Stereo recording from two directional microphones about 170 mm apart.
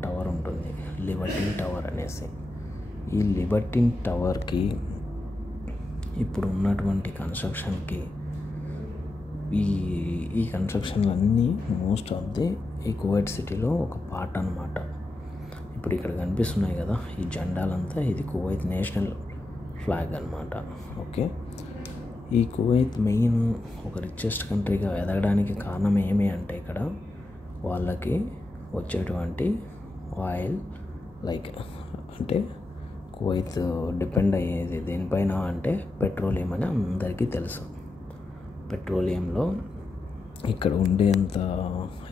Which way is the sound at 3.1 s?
15° left (ahead or behind).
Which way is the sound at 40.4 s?
30° left (ahead or behind).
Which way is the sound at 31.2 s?
30° left (ahead or behind).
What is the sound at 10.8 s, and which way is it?
Speech, 30° left (ahead or behind).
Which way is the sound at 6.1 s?
5° left (ahead or behind).